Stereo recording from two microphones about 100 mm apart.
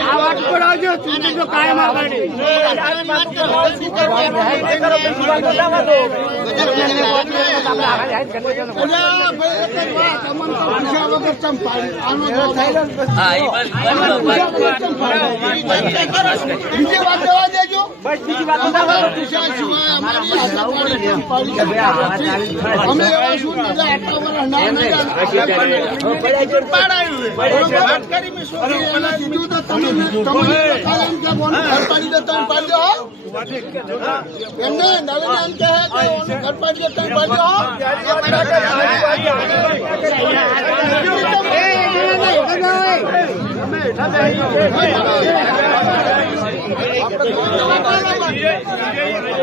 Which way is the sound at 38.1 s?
25° left (ahead or behind).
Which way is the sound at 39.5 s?
60° right (ahead or behind).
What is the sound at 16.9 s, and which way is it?
Chatter, 35° left (ahead or behind).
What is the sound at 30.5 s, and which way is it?
A man's voice, 30° left (ahead or behind).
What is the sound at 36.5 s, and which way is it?
A man's voice, 70° left (ahead or behind).